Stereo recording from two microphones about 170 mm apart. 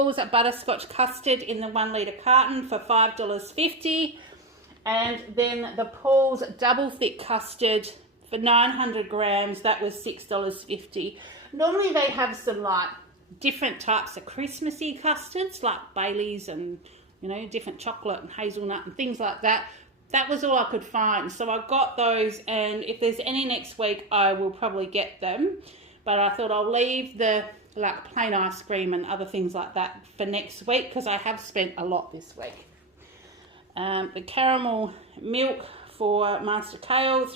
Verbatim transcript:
butterscotch custard in the one litre carton for five dollars fifty, and then the Paul's double thick custard for nine hundred grams, that was six dollars fifty. Normally they have some like different types of Christmassy custards like Bailey's and, you know, different chocolate and hazelnut and things like that. That was all I could find, so I got those, and if there's any next week I will probably get them, but I thought I'll leave the like plain ice cream and other things like that for next week because I have spent a lot this week. Um, the caramel milk for Master Kale,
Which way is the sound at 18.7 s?
45° right (ahead or behind).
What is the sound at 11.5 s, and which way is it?
Speech, 15° right (ahead or behind).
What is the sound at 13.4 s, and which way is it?
A woman's voice, 40° right (ahead or behind).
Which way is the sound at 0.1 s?
30° right (ahead or behind).